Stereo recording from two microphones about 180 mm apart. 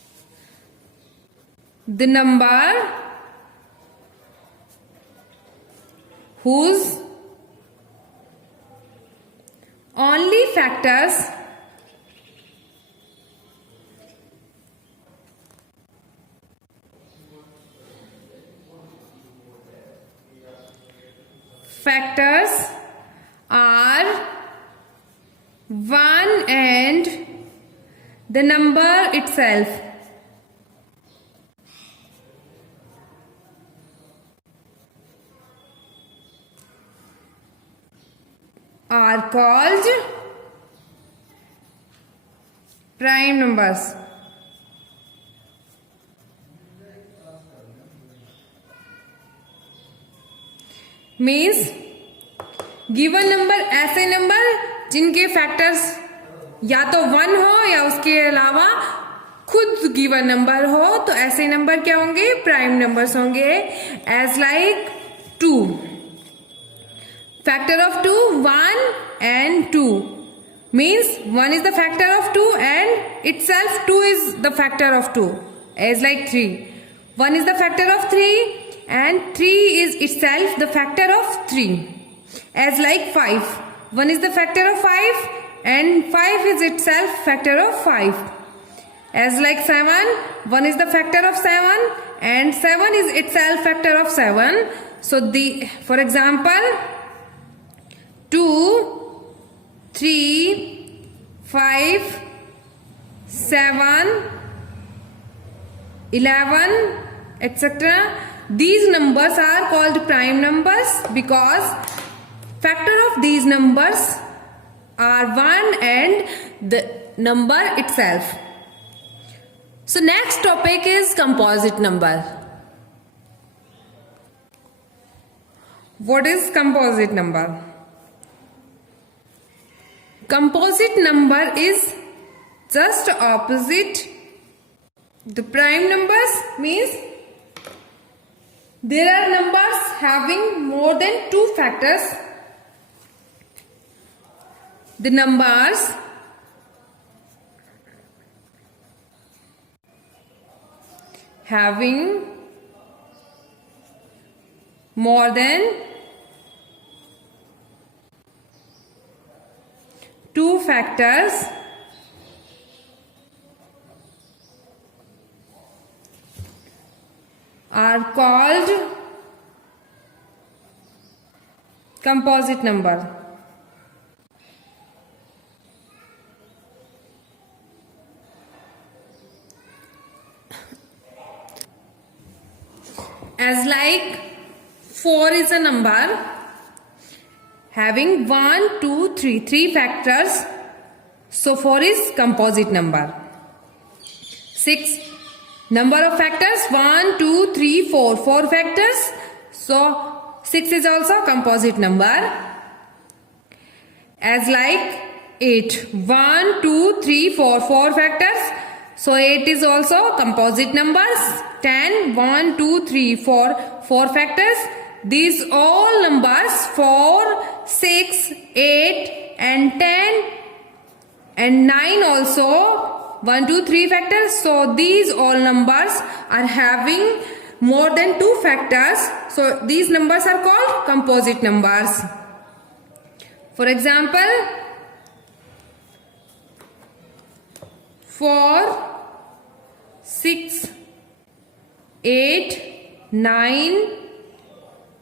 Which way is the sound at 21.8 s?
60° right (ahead or behind).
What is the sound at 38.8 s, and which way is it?
A woman's voice, 55° right (ahead or behind).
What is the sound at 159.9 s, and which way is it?
Speech, 55° right (ahead or behind).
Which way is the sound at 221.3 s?
55° right (ahead or behind).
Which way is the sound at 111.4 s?
60° right (ahead or behind).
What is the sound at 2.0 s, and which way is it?
A woman's voice, 55° right (ahead or behind).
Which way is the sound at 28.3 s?
55° right (ahead or behind).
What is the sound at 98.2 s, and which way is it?
A woman's voice, 55° right (ahead or behind).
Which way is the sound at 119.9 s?
70° right (ahead or behind).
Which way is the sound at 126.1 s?
60° right (ahead or behind).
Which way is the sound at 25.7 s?
55° right (ahead or behind).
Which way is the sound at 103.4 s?
60° right (ahead or behind).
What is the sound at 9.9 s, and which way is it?
A woman's voice, 55° right (ahead or behind).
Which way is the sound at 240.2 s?
55° right (ahead or behind).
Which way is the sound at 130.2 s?
65° right (ahead or behind).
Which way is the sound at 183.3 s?
65° right (ahead or behind).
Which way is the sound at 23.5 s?
55° right (ahead or behind).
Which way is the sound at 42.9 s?
60° right (ahead or behind).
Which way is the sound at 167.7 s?
55° right (ahead or behind).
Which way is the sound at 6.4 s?
55° right (ahead or behind).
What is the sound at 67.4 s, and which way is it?
A woman's voice, 60° right (ahead or behind).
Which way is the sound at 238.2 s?
60° right (ahead or behind).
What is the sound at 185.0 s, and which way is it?
A woman's voice, 70° right (ahead or behind).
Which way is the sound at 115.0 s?
60° right (ahead or behind).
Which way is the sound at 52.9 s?
55° right (ahead or behind).